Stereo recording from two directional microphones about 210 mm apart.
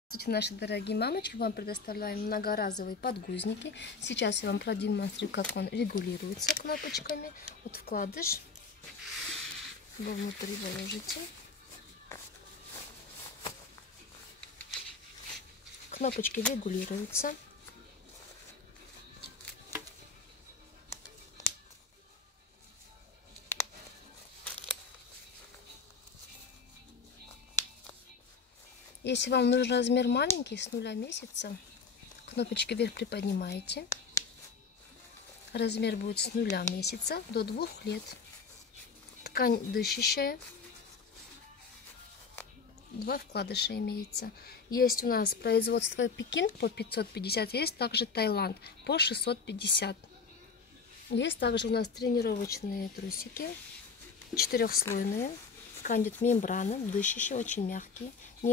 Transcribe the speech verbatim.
Наши дорогие мамочки, вам предоставляем многоразовые подгузники. Сейчас я вам продемонстрирую, как он регулируется кнопочками. Вот вкладыш, вы внутри выложите. Кнопочки регулируются. Если вам нужен размер маленький, с нуля месяца, кнопочки вверх приподнимаете. Размер будет с нуля месяца до двух лет. Ткань дышащая. Два вкладыша имеется. Есть у нас производство Пекин по пятьсот пятьдесят, есть также Таиланд по шестьсот пятьдесят. Есть также у нас тренировочные трусики, четырехслойные. Ткань идет мембрана, дышащие, очень мягкие.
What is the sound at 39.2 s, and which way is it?
Speech, 50° left (ahead or behind).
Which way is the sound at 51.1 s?
60° left (ahead or behind).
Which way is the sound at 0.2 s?
50° left (ahead or behind).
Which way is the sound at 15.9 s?
35° left (ahead or behind).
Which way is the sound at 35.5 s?
50° left (ahead or behind).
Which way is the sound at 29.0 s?
55° left (ahead or behind).